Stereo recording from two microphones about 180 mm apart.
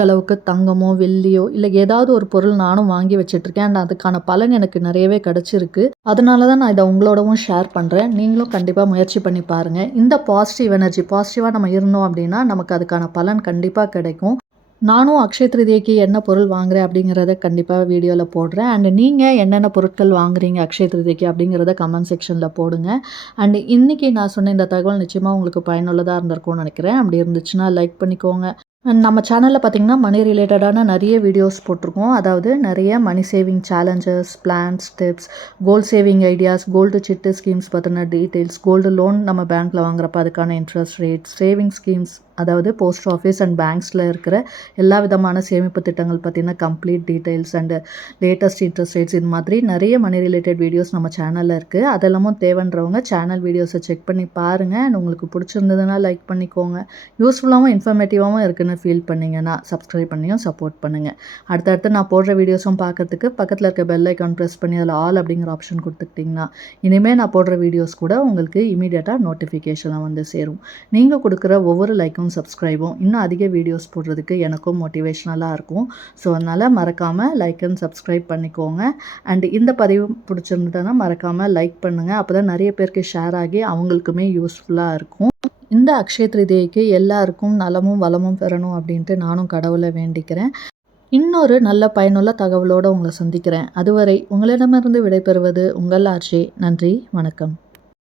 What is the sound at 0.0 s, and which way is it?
Speech, 35° right (ahead or behind).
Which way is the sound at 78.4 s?
15° right (ahead or behind).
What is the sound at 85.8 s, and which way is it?
Speech, 25° right (ahead or behind).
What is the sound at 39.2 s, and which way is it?
Speech, 25° right (ahead or behind).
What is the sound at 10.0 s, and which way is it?
Speech, 20° right (ahead or behind).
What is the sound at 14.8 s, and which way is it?
Speech, 30° right (ahead or behind).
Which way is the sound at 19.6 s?
40° right (ahead or behind).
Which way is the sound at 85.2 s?
Centre (ahead or behind).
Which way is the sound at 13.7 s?
15° right (ahead or behind).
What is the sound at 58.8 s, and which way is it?
Speech, 20° right (ahead or behind).